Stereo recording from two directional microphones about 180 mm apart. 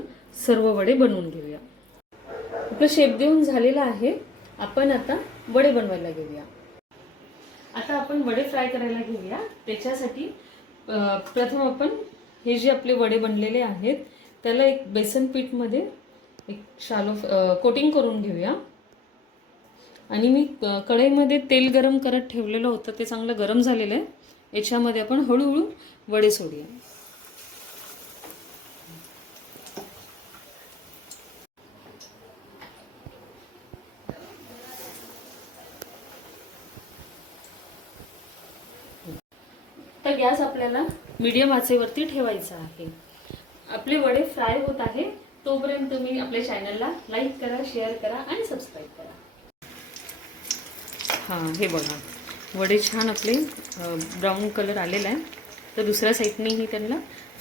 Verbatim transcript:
सर्व वडे बनवून घेऊया. आपलं शेप देऊन झालेला आहे. आपण आता वडे बनवायला घेऊया. आता आपण वडे फ्राय करायला घेऊया. त्याच्यासाठी प्रथम आपण हे जे आपले वडे बनलेले आहेत त्याला एक बेसन पीठ मध्ये एक शालो कोटिंग करून घेऊया. आणि मी कढईमध्ये तेल गरम करत ठेवलेलं होतं, ते चांगलं गरम झालेलं आहे. याच्यामध्ये आपण हळूहळू वडे सोडूया. तर गॅस आपल्याला मीडियम आचेवरती ठेवायचा आहे. आपले वडे फ्राय होत आहे तोपर्यंत तुम्ही आपल्या चॅनलला लाईक करा, शेअर करा आणि सबस्क्राईब करा. हां, हे बघा वडे छान आपले ब्राऊन कलर आलेला आहे. तर दुसऱ्या साईडनेही त्यांना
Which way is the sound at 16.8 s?
80° left.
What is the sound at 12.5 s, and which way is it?
A woman's voice, 80° left.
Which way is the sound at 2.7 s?
50° left (ahead or behind).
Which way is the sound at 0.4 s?
45° left (ahead or behind).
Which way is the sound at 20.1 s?
65° left (ahead or behind).